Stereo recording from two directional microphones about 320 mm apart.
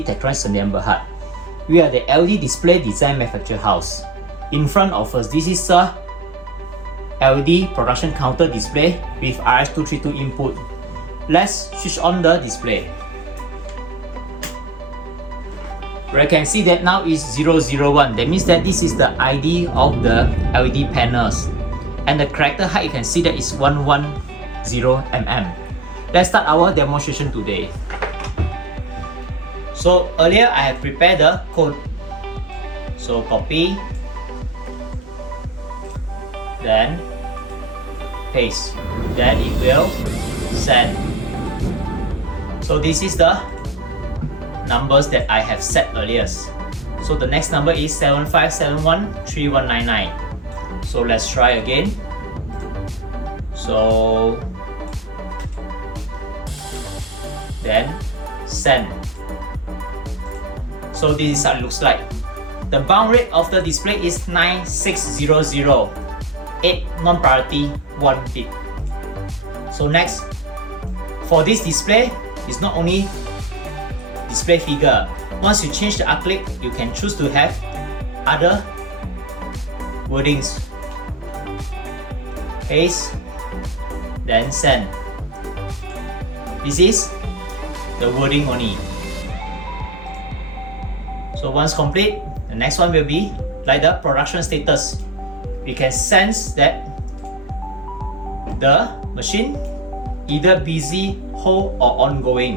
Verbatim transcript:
Tektronix Sdn Bhd. We are the L E D display design manufacturer house. In front of us, this is a L E D production counter display with R S two thirty-two input. Let's switch on the display. We can see that now is zero zero one. That means that this is the I D of the L E D panels. And the character height, you can see that is one hundred ten millimeters. Let's start our demonstration today. So earlier I have prepared the code. So copy, then paste, then it will send. So this is the numbers that I have set earlier. So the next number is seven five seven one three one nine nine. So let's try again. So then send. So this is how it looks like. The bound rate of the display is nine six zero zero, eight non-priority, one bit. So next, for this display, it's not only display figure. Once you change the acrylic, you can choose to have other wordings. Paste, then send. This is the wording only. So once complete, the next one will be like the production status. We can sense that the machine either busy, whole or ongoing.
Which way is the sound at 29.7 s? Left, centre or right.
Right.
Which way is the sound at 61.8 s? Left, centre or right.
Right.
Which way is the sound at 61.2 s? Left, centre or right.
Right.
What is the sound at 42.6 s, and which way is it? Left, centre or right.
Speech, right.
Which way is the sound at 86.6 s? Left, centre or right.
Right.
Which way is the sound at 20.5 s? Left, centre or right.
Centre.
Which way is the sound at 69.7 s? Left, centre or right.
Right.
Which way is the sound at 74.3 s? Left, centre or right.
Right.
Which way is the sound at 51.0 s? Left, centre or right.
Right.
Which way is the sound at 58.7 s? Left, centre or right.
Right.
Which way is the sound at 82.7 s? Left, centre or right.
Right.